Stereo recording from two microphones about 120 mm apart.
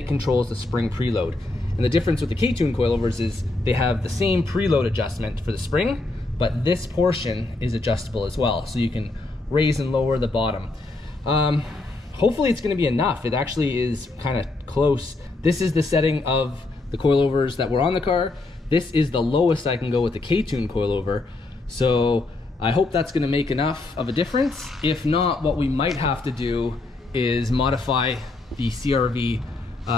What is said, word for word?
controls the spring preload. And the difference with the K-Tune coilovers is they have the same preload adjustment for the spring, but this portion is adjustable as well. So you can raise and lower the bottom. Um, hopefully it's gonna be enough. It actually is kind of close. This is the setting of the coilovers that were on the car. This is the lowest I can go with the K-Tune coilover. So I hope that's gonna make enough of a difference. If not, what we might have to do is modify the C R V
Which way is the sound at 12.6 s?
25° right (ahead or behind).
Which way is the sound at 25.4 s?
50° left (ahead or behind).